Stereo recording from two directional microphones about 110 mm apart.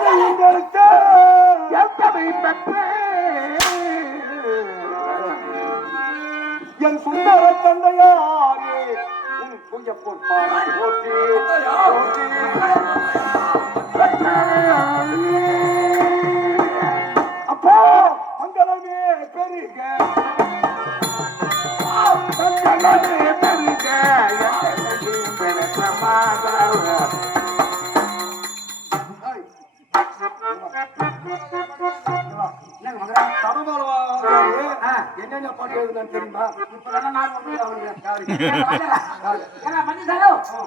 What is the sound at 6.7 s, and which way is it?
Music, 30° right (ahead or behind).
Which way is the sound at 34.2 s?
20° right (ahead or behind).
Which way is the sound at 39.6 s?
35° right (ahead or behind).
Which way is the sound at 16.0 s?
25° right (ahead or behind).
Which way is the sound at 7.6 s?
35° left (ahead or behind).